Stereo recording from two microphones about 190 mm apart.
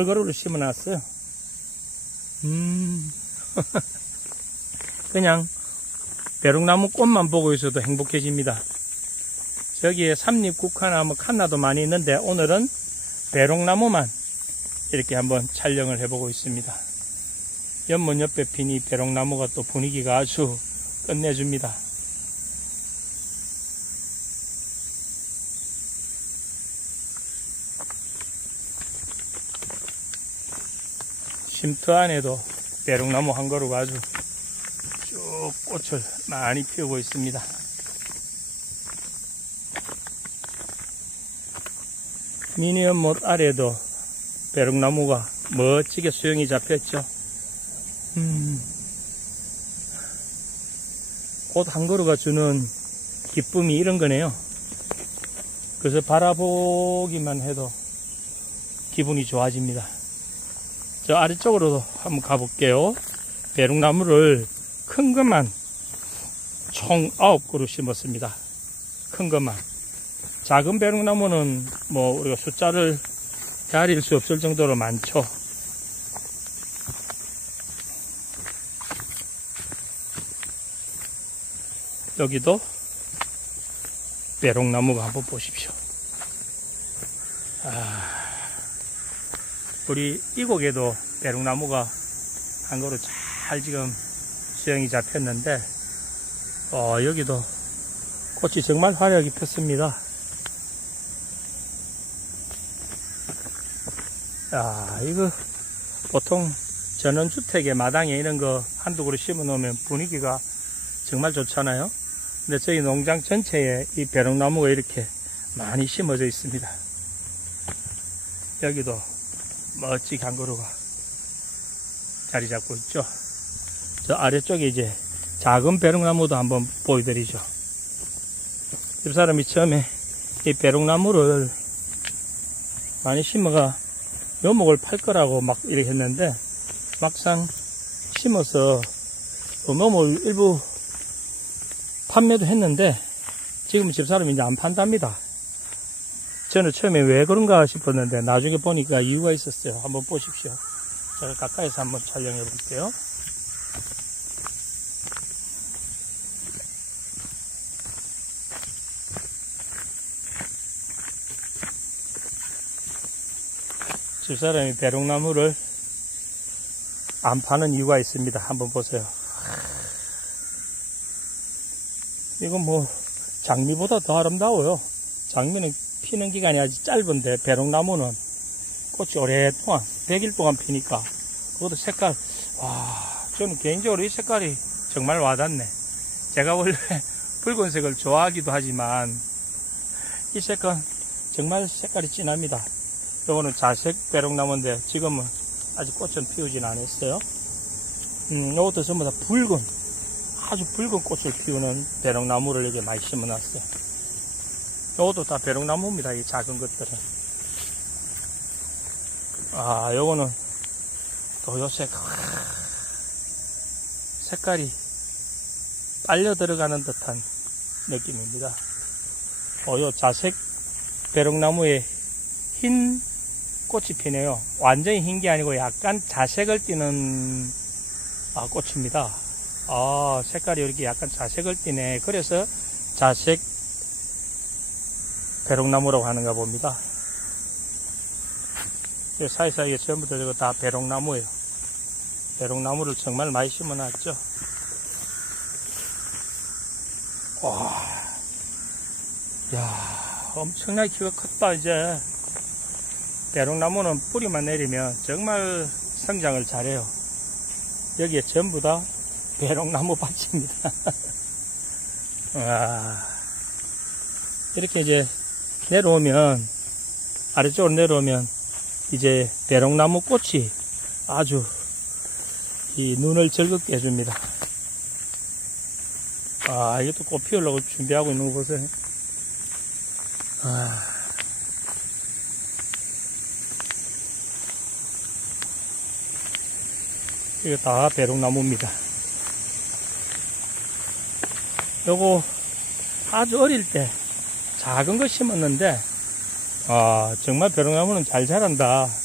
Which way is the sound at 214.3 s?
10° right (ahead or behind).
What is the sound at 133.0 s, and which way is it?
Speech, 15° right (ahead or behind).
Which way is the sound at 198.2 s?
20° right (ahead or behind).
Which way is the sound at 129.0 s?
10° right (ahead or behind).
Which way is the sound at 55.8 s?
5° left (ahead or behind).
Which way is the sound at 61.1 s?
5° left (ahead or behind).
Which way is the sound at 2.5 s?
10° right (ahead or behind).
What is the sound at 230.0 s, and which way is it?
Speech, centre (ahead or behind).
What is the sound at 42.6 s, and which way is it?
Cricket, 20° right (ahead or behind).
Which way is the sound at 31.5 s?
15° right (ahead or behind).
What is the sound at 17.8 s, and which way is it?
Speech, 5° right (ahead or behind).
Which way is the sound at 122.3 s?
5° right (ahead or behind).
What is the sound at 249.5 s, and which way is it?
Speech, 10° right (ahead or behind).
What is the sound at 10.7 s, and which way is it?
Speech, 15° right (ahead or behind).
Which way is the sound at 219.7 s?
15° right (ahead or behind).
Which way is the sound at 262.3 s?
15° right (ahead or behind).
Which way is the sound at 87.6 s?
Centre (ahead or behind).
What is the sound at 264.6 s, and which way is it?
Speech, 25° right (ahead or behind).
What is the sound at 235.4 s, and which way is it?
Speech, 15° right (ahead or behind).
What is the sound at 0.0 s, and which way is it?
Speech, 15° right (ahead or behind).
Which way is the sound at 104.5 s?
5° right (ahead or behind).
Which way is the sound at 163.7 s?
5° left (ahead or behind).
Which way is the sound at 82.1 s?
Centre (ahead or behind).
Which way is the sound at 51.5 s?
15° right (ahead or behind).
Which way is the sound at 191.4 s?
15° right (ahead or behind).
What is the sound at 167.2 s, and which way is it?
Speech, 20° right (ahead or behind).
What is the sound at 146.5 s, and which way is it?
Speech, 10° right (ahead or behind).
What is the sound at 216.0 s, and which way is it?
Speech, 10° right (ahead or behind).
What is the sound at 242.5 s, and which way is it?
Speech, 10° right (ahead or behind).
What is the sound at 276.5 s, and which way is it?
Speech, 5° right (ahead or behind).